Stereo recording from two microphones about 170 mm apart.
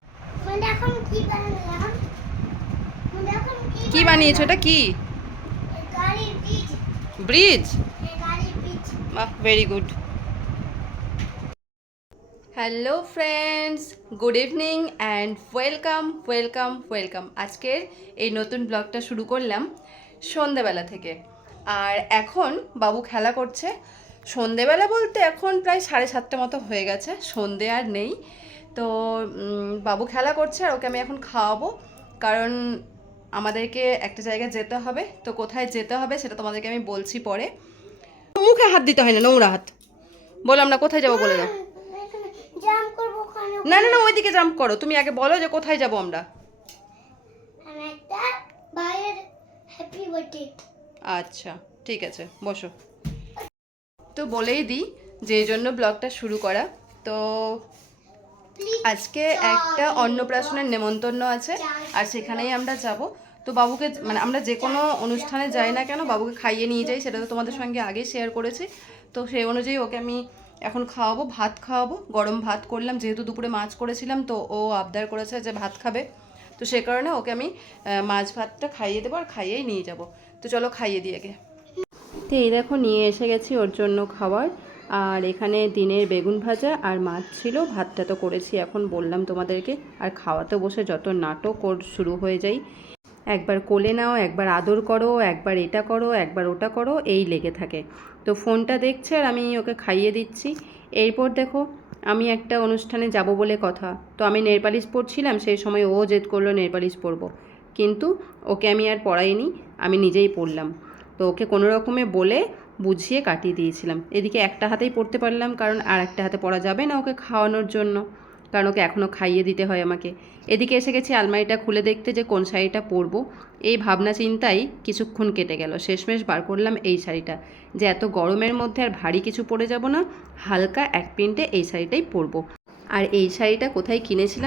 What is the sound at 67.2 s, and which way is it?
A woman's voice, 5° left (ahead or behind).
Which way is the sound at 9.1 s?
5° left (ahead or behind).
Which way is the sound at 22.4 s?
10° left (ahead or behind).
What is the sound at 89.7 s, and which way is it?
Speech, 15° right (ahead or behind).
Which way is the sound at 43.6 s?
15° left (ahead or behind).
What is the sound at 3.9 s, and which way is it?
A woman's voice, 10° left (ahead or behind).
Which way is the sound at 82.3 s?
15° right (ahead or behind).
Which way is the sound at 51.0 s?
Centre (ahead or behind).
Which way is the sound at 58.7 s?
10° left (ahead or behind).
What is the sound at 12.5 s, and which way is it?
A woman's voice, 5° left (ahead or behind).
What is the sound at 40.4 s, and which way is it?
A man's voice, 30° left (ahead or behind).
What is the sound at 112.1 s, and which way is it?
A woman's voice, 10° right (ahead or behind).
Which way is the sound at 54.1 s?
5° left (ahead or behind).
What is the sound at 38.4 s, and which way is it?
A woman's voice, 55° left (ahead or behind).